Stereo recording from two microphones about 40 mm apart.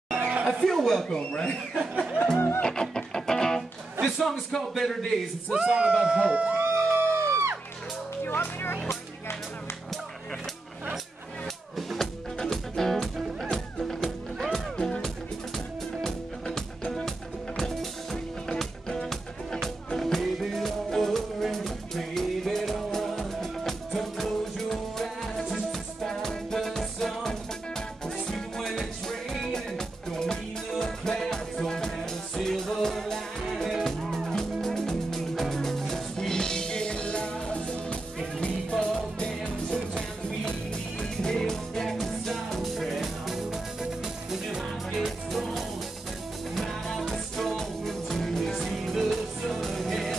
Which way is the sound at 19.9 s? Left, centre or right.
Centre.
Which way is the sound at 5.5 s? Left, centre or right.
Centre.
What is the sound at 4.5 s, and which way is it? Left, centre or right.
A man's voice, centre.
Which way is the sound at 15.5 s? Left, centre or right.
Centre.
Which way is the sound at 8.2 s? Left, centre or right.
Left.